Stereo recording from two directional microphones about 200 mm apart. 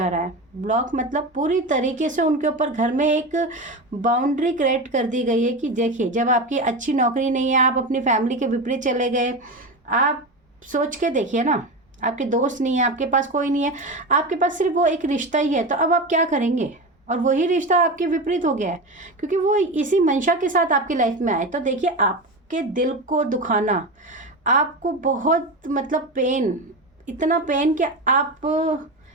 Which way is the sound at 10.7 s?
40° right (ahead or behind).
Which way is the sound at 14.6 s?
40° right (ahead or behind).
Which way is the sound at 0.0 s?
40° right (ahead or behind).